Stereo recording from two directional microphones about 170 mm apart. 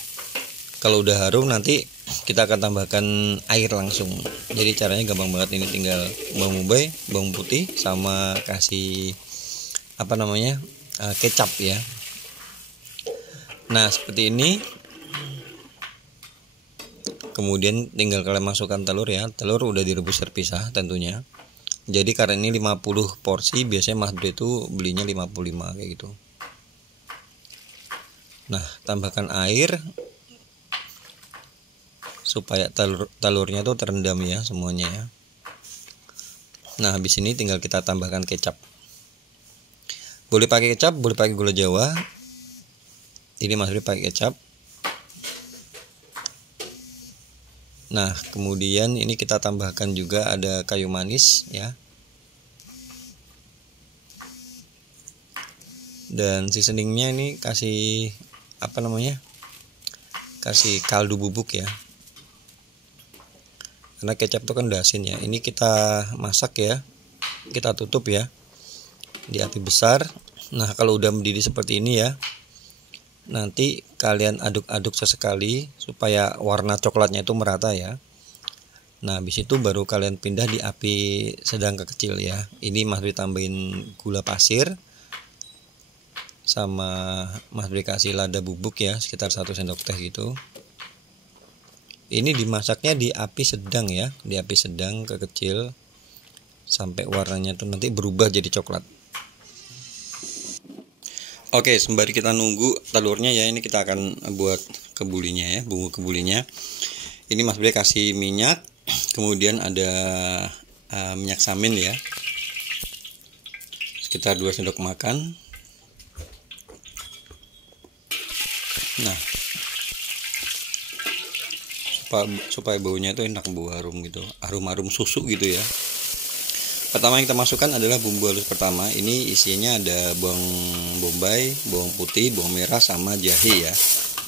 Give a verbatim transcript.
Kalau udah harum nanti kita akan tambahkan air langsung. Jadi caranya gampang banget, ini tinggal bawang bombay, bawang putih, sama kasih apa namanya uh, kecap ya. Nah seperti ini. Kemudian tinggal kalian masukkan telur ya. Telur udah direbus terpisah tentunya. Jadi karena ini lima puluh porsi, biasanya Mas Bro itu belinya lima puluh lima kayak gitu. Nah tambahkan air supaya telur, telurnya tuh terendam ya semuanya ya. Nah habis ini tinggal kita tambahkan kecap. Boleh pakai kecap, boleh pakai gula Jawa. Ini Mas Bro pakai kecap. Nah kemudian ini kita tambahkan juga ada kayu manis ya. Dan seasoningnya ini kasih apa namanya, kasih kaldu bubuk ya. Karena kecap itu kan udah asin ya. Ini kita masak ya, kita tutup ya di api besar. Nah kalau udah mendidih seperti ini ya, nanti kalian aduk-aduk sesekali supaya warna coklatnya itu merata ya. Nah habis itu baru kalian pindah di api sedang ke kecil ya. Ini Mas Bro tambahin gula pasir, sama Mas Bro kasih lada bubuk ya, sekitar satu sendok teh gitu. Ini dimasaknya di api sedang ya, di api sedang ke kecil sampai warnanya tuh nanti berubah jadi coklat. Oke, sembari kita nunggu telurnya ya, ini kita akan buat kebulinya ya, bumbu kebulinya. Ini Mas Bro kasih minyak, kemudian ada uh, minyak samin ya, sekitar dua sendok makan. Nah, supaya, supaya baunya itu enak, bau harum gitu, harum-harum susu gitu ya. Pertama yang kita masukkan adalah bumbu halus pertama. Ini isinya ada bawang bombay, bawang putih, bawang merah, sama jahe ya.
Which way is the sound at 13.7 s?
35° right (ahead or behind).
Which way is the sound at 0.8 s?
35° right (ahead or behind).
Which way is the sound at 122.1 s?
30° right (ahead or behind).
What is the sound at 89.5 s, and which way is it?
Speech, 35° right (ahead or behind).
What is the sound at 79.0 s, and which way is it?
Speech, 35° right (ahead or behind).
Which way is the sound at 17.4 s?
40° right (ahead or behind).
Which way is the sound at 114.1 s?
35° right (ahead or behind).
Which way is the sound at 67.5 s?
30° right (ahead or behind).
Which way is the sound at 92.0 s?
35° right (ahead or behind).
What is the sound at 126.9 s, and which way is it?
Speech, 35° right (ahead or behind).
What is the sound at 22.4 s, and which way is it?
Speech, 35° right (ahead or behind).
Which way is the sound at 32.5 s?
35° right (ahead or behind).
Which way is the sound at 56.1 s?
30° right (ahead or behind).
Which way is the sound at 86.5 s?
35° right (ahead or behind).